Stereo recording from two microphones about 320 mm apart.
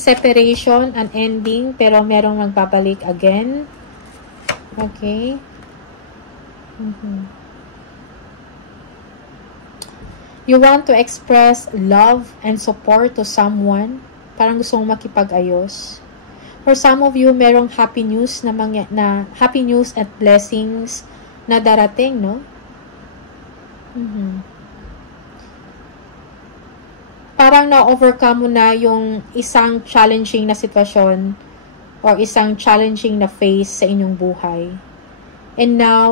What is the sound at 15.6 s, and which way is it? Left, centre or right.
Speech, centre.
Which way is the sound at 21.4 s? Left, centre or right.
Left.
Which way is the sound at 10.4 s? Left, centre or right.
Left.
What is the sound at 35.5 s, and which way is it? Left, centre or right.
A woman's voice, left.